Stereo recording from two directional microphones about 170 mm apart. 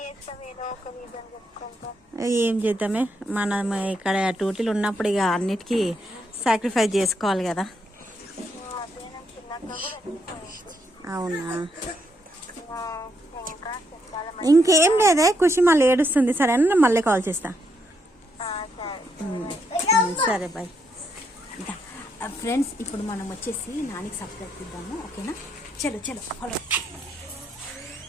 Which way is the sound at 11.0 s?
20° right (ahead or behind).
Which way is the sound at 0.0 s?
45° left (ahead or behind).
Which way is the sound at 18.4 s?
35° left (ahead or behind).